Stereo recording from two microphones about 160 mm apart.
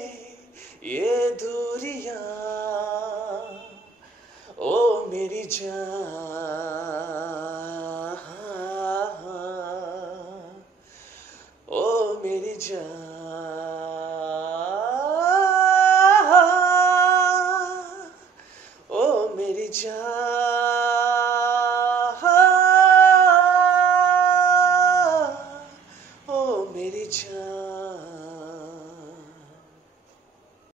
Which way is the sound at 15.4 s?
15° left (ahead or behind).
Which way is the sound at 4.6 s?
10° left (ahead or behind).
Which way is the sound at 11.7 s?
15° left (ahead or behind).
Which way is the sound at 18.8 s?
10° left (ahead or behind).